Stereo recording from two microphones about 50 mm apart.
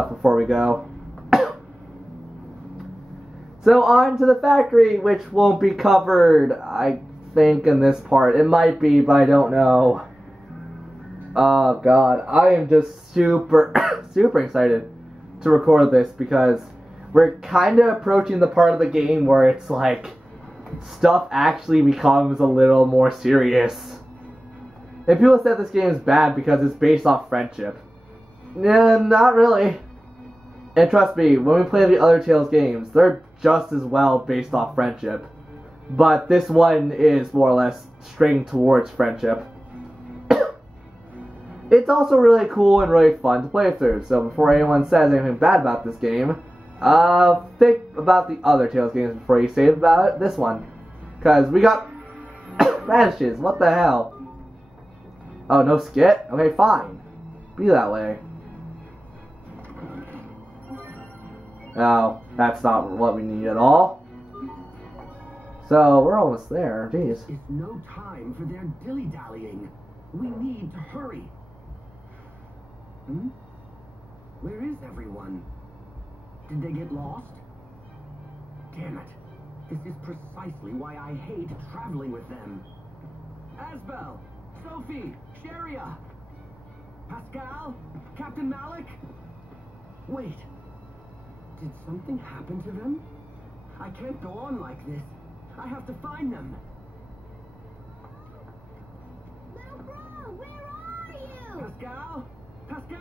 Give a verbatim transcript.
before we go. So on to the factory, which won't be covered, I think, in this part. It might be, but I don't know. Oh god, I am just super, super excited to record this because we're kind of approaching the part of the game where it's like stuff actually becomes a little more serious. And people said this game is bad because it's based off friendship. Nah, not really. And trust me, when we play the other Tales games, they're just as well based off friendship. But this one is more or less strained towards friendship. It's also really cool and really fun to play through, so before anyone says anything bad about this game, uh, think about the other Tales games before you say about it, this one. Because we got radishes, what the hell? Oh, no skit? Okay, fine. Be that way. No, that's not what we need at all. So, we're almost there, jeez. It's no time for their dilly-dallying. We need to hurry. Hmm? Where is everyone? Did they get lost? Damn it. This is precisely why I hate traveling with them. Asbel, Sophie, Sharia, Pascal, Captain Malik? Wait. Did something happen to them? I can't go on like this. I have to find them. Little bro, where are you? Pascal? Pascal?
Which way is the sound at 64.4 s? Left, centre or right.
Centre.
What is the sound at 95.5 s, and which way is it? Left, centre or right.
Speech, right.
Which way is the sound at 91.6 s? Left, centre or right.
Left.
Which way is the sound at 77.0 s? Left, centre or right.
Right.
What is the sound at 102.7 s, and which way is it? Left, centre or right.
Vehicle, right.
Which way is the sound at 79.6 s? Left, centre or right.
Left.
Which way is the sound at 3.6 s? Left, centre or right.
Centre.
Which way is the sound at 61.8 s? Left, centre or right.
Centre.